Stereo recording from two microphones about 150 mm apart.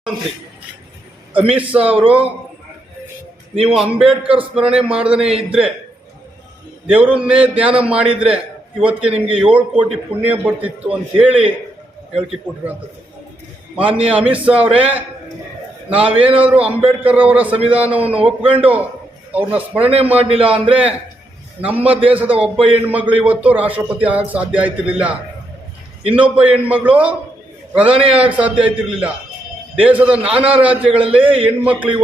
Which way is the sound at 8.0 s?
35° right (ahead or behind).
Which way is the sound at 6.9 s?
10° right (ahead or behind).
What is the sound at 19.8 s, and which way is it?
A man's voice, 40° right (ahead or behind).